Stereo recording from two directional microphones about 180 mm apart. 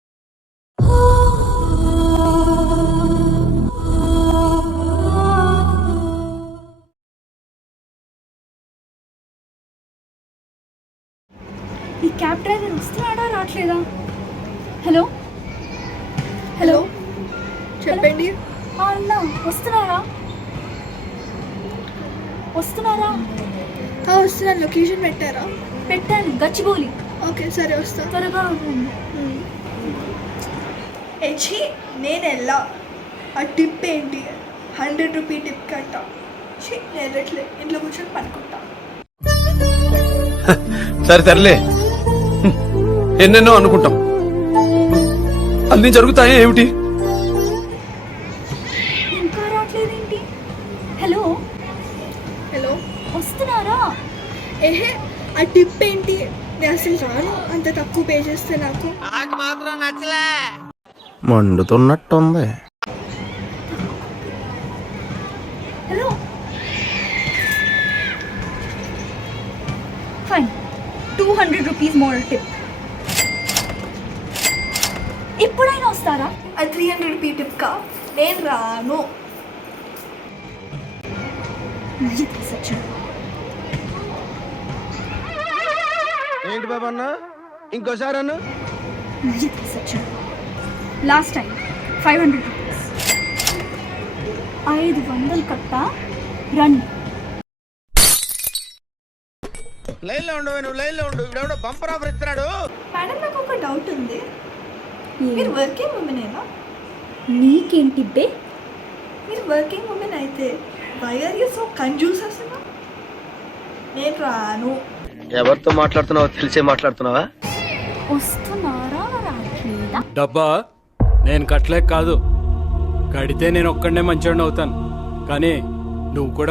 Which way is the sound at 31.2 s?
5° right (ahead or behind).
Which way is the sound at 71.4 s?
Centre (ahead or behind).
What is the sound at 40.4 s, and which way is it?
Music, centre (ahead or behind).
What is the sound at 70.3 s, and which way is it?
Speech, centre (ahead or behind).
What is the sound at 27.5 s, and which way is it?
A child's voice, 60° left (ahead or behind).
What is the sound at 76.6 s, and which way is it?
A woman's voice, 10° right (ahead or behind).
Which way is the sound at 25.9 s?
10° right (ahead or behind).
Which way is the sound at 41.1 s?
Centre (ahead or behind).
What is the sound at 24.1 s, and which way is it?
A child's voice, 60° left (ahead or behind).